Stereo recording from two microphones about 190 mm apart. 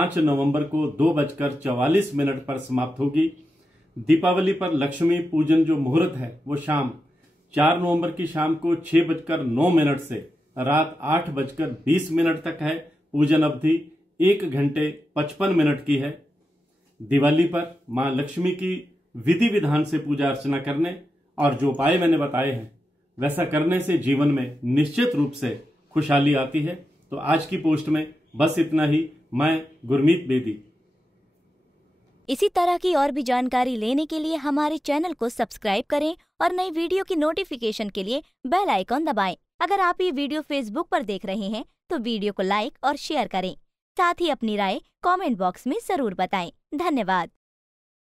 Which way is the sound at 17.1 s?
10° right (ahead or behind).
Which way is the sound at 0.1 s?
10° right (ahead or behind).